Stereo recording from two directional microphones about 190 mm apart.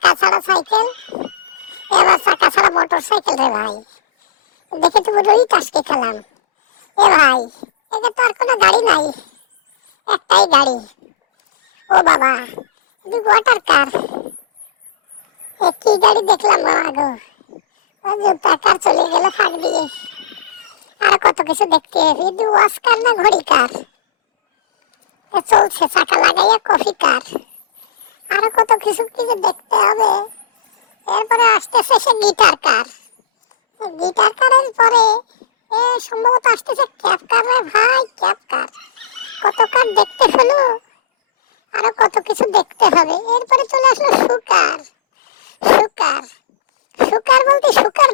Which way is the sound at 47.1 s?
55° left (ahead or behind).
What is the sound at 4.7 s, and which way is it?
A child's voice, 50° left (ahead or behind).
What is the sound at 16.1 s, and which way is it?
Speech, 50° left (ahead or behind).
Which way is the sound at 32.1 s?
50° left (ahead or behind).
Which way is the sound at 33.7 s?
35° left (ahead or behind).